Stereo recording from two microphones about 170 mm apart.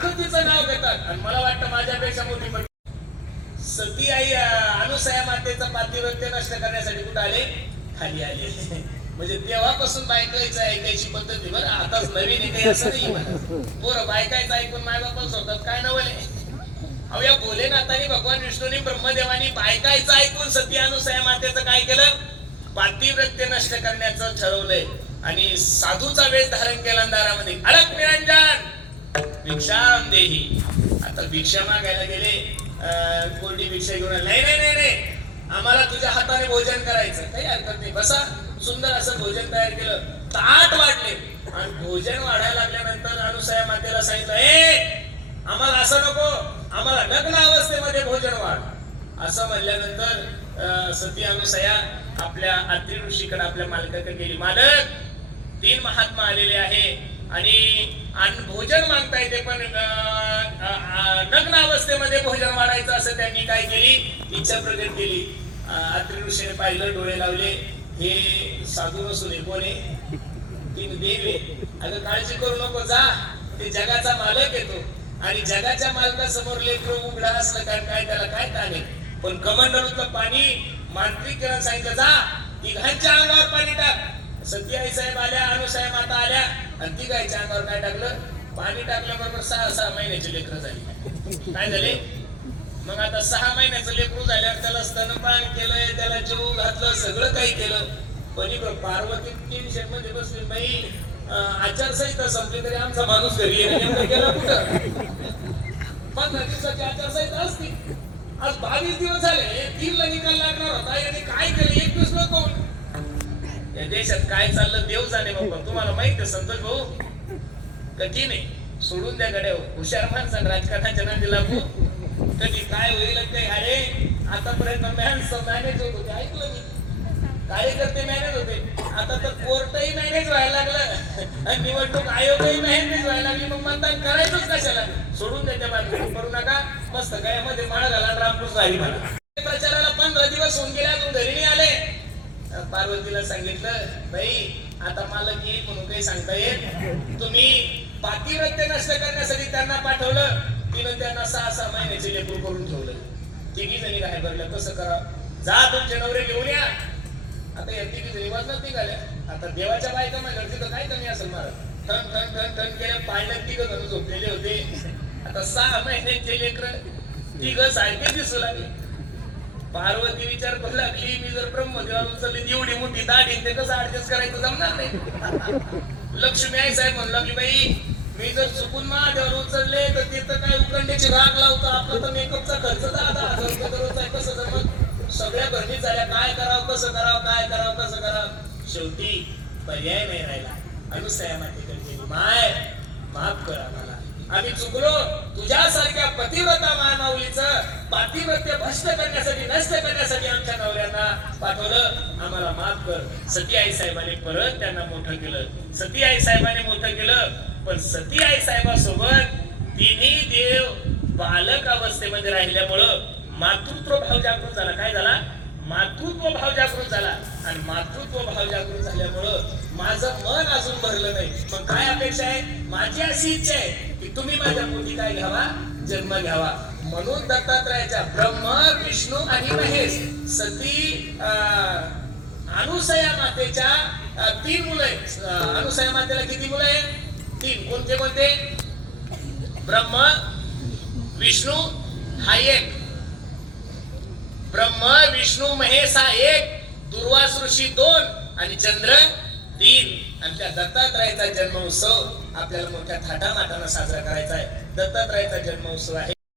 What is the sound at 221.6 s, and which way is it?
A man's voice, 15° right (ahead or behind).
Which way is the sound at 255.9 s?
20° right (ahead or behind).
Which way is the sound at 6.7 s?
20° right (ahead or behind).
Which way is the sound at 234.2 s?
15° right (ahead or behind).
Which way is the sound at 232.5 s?
15° right (ahead or behind).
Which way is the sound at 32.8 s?
15° right (ahead or behind).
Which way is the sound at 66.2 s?
15° right (ahead or behind).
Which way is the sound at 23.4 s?
10° left (ahead or behind).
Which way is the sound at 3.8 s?
20° right (ahead or behind).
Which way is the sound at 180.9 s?
20° right (ahead or behind).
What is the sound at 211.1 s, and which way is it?
A man's voice, 10° left (ahead or behind).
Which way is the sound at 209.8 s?
10° left (ahead or behind).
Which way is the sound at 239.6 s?
5° left (ahead or behind).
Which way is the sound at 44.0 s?
15° right (ahead or behind).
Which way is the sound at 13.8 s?
10° left (ahead or behind).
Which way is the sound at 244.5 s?
5° left (ahead or behind).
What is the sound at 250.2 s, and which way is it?
A woman's voice, centre (ahead or behind).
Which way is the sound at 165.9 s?
10° left (ahead or behind).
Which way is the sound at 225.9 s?
20° right (ahead or behind).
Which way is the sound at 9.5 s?
20° right (ahead or behind).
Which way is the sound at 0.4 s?
15° right (ahead or behind).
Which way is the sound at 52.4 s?
10° left (ahead or behind).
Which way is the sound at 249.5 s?
5° left (ahead or behind).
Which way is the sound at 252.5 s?
Centre (ahead or behind).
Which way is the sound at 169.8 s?
10° left (ahead or behind).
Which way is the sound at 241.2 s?
5° left (ahead or behind).